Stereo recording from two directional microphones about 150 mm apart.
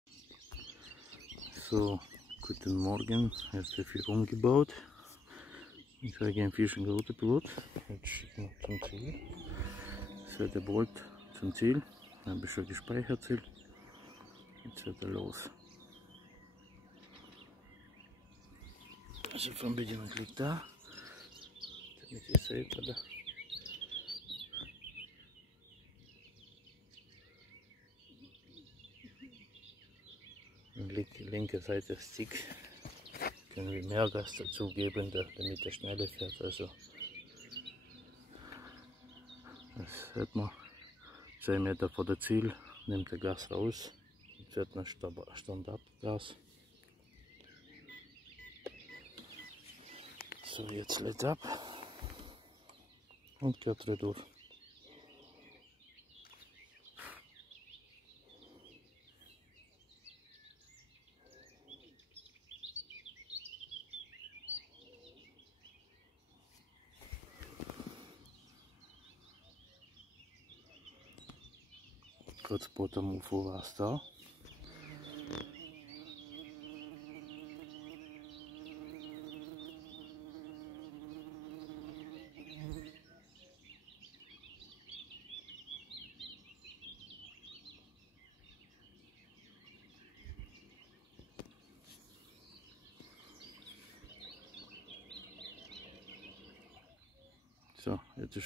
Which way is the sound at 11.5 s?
20° right (ahead or behind).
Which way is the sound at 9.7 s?
15° right (ahead or behind).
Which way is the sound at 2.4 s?
10° right (ahead or behind).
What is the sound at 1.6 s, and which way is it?
Chicken, 20° right (ahead or behind).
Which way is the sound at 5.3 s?
5° right (ahead or behind).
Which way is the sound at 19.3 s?
45° right (ahead or behind).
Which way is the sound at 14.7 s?
20° right (ahead or behind).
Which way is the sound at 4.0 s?
Centre (ahead or behind).